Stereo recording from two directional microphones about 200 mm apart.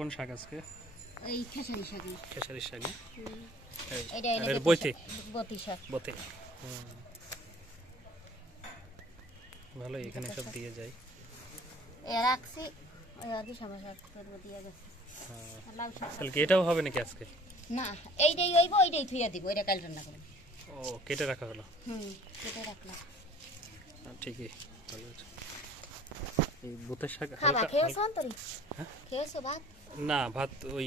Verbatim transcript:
কোন শাক আজকে? এই খেসারি শাক। খেসারি শাক না? এটা এর বইতে বতি শাক। বতি। হুম। ভালো, এখানে সব দিয়ে যায়। এ রাখছি আর কি সব শাক করে দিয়ে গেছে। হ্যাঁ। লাল শাক। তাহলে এটাও হবে নাকি আজকে? না, এইটাই হইবো, এইটাই থুইয়া দিব, এটা কাল রান্না করব। ও, কেটে রাখা হলো। হুম, কেটে রাখলাম। ঠিকই, ভালো আছে। এই বতের শাক খাবার খেয়েছো অন্তরি? হ্যাঁ, খেয়েছো ভাত? না, ভাত ওই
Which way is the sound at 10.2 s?
Centre (ahead or behind).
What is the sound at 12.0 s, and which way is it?
A child's voice, 20° left (ahead or behind).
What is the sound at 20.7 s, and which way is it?
Speech, centre (ahead or behind).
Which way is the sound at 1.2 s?
50° left (ahead or behind).